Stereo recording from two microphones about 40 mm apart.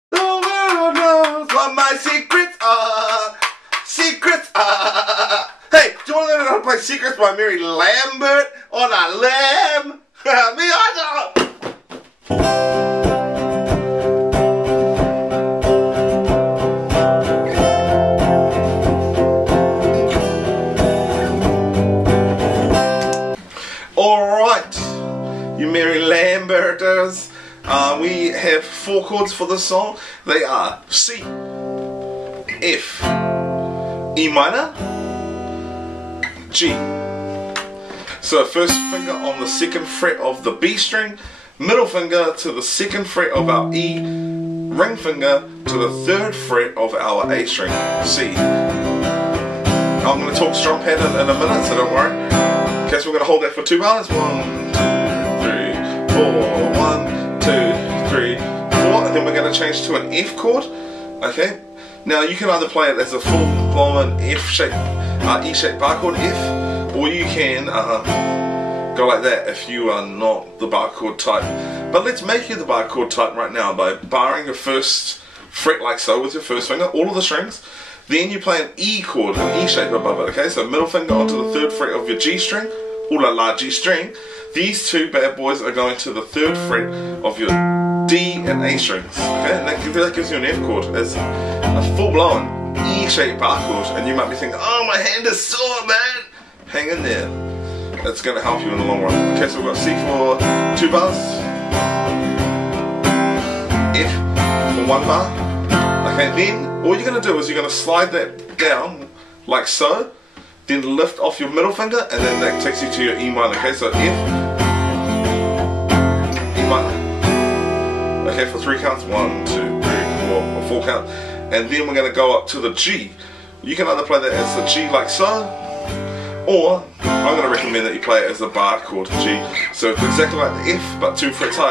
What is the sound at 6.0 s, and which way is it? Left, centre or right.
Speech, centre.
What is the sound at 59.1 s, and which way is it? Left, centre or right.
Speech, centre.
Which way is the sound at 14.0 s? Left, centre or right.
Centre.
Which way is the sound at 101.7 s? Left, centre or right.
Right.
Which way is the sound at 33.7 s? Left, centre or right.
Centre.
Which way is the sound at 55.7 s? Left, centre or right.
Right.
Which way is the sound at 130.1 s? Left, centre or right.
Centre.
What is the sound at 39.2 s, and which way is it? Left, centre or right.
Speech, right.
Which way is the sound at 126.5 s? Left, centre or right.
Right.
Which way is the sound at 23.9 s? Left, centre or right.
Centre.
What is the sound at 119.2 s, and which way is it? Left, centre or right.
Speech, centre.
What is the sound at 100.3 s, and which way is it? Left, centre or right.
Speech, right.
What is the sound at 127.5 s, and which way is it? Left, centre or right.
Speech, centre.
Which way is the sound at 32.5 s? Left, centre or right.
Centre.